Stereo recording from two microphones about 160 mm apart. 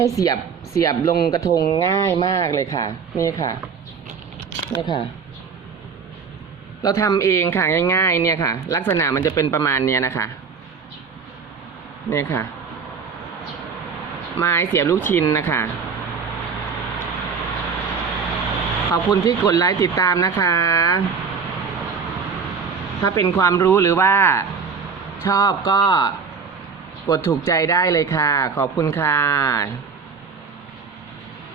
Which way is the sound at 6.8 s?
20° left (ahead or behind).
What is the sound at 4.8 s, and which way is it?
Speech, 35° left (ahead or behind).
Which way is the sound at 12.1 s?
15° left (ahead or behind).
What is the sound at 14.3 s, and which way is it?
Speech, 15° left (ahead or behind).